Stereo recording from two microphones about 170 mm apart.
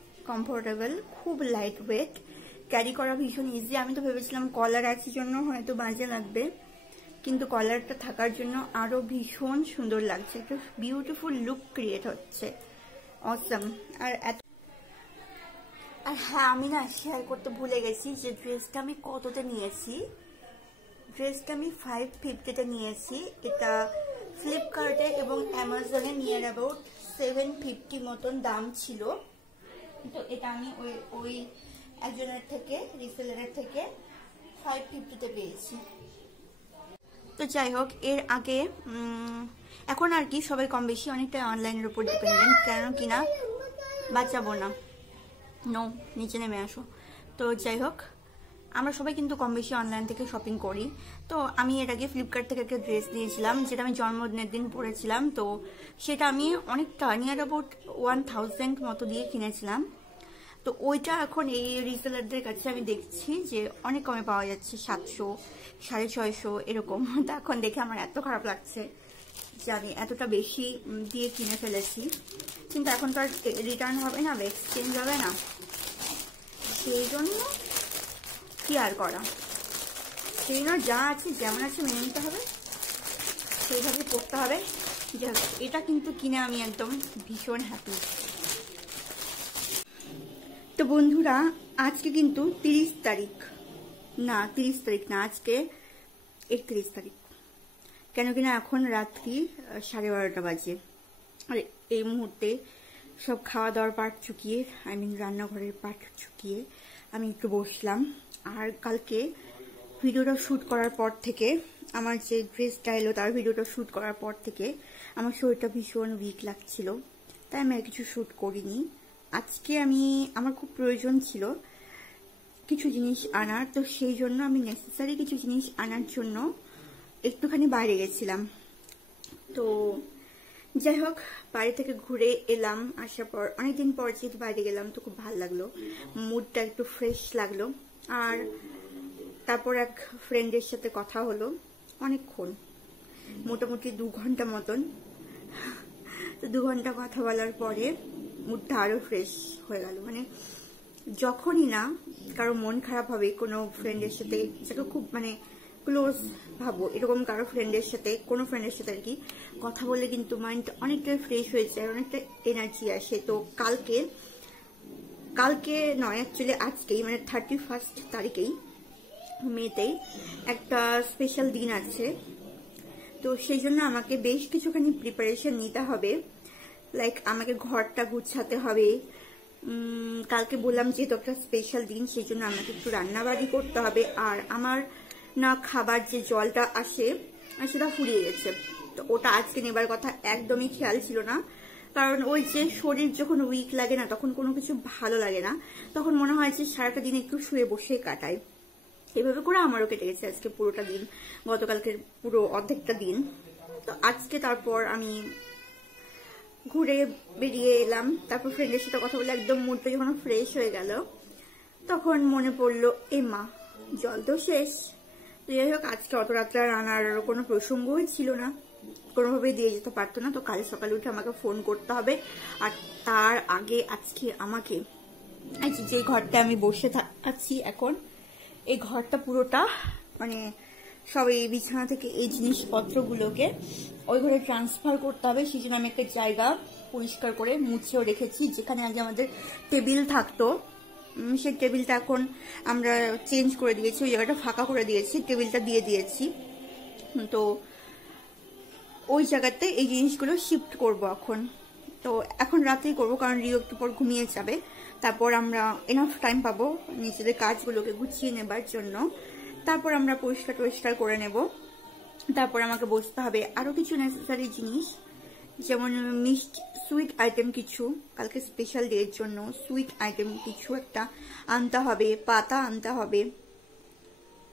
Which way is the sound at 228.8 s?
25° left (ahead or behind).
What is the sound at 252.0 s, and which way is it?
A woman's voice, 5° left (ahead or behind).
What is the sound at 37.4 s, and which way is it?
A woman's voice, centre (ahead or behind).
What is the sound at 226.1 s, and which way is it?
A woman's voice, 30° left (ahead or behind).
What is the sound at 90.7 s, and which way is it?
Speech, 5° left (ahead or behind).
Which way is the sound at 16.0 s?
20° left (ahead or behind).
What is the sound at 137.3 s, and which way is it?
A woman's voice, 10° left (ahead or behind).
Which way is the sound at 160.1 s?
10° left (ahead or behind).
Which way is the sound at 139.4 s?
10° left (ahead or behind).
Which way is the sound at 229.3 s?
10° left (ahead or behind).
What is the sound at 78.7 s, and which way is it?
Speech, 10° left (ahead or behind).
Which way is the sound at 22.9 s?
15° left (ahead or behind).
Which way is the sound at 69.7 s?
15° left (ahead or behind).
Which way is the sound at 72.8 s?
10° left (ahead or behind).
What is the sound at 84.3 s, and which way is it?
Speech, 10° left (ahead or behind).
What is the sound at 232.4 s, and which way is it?
A woman's voice, 30° left (ahead or behind).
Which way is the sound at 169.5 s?
10° left (ahead or behind).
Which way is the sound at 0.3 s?
10° left (ahead or behind).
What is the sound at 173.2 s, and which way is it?
Speech, 10° left (ahead or behind).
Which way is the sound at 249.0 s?
5° left (ahead or behind).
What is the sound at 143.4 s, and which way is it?
A woman's voice, 10° left (ahead or behind).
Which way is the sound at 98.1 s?
10° left (ahead or behind).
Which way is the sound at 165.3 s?
10° left (ahead or behind).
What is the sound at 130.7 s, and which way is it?
A woman's voice, 10° left (ahead or behind).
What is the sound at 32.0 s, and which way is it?
A woman's voice, 25° left (ahead or behind).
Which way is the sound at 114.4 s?
10° left (ahead or behind).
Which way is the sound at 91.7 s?
5° left (ahead or behind).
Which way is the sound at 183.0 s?
10° left (ahead or behind).